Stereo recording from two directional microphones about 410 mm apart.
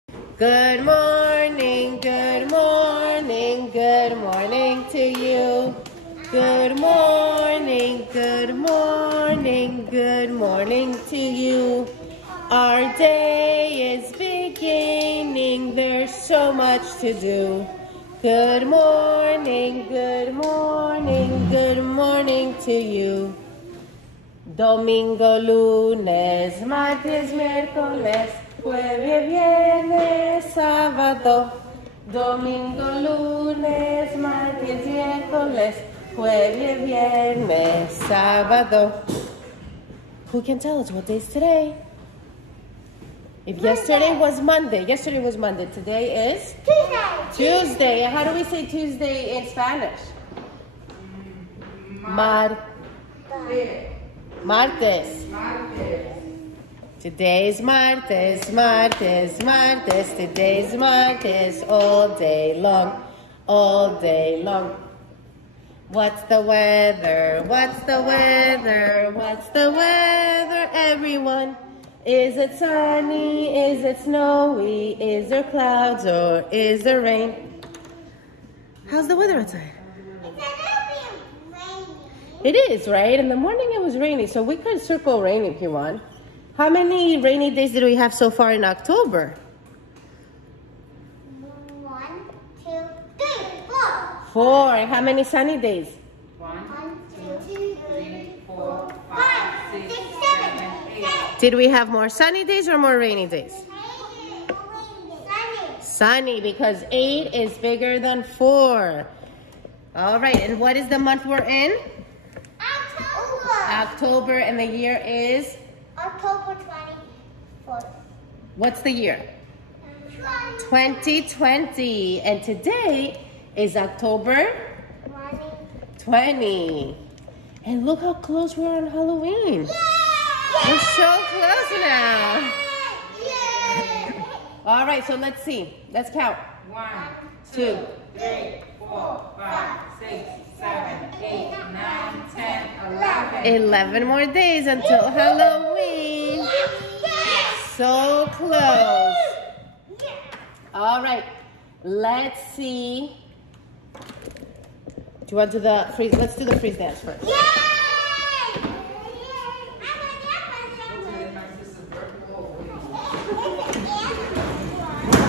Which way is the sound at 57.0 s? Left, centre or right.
Centre.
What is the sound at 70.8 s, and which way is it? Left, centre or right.
A woman's voice, centre.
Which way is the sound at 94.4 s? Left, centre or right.
Centre.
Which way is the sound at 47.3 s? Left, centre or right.
Centre.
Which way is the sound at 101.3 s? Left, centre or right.
Left.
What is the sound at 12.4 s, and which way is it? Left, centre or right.
Female singing, centre.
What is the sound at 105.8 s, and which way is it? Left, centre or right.
A woman's voice, left.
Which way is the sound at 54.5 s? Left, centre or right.
Centre.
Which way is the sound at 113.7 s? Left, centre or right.
Left.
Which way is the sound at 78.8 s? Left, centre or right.
Left.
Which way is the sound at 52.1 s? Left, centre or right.
Centre.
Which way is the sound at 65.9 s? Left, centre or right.
Centre.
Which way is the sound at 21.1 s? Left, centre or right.
Centre.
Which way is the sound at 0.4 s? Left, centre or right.
Centre.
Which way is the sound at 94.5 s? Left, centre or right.
Centre.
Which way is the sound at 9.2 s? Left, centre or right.
Centre.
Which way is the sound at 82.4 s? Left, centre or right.
Centre.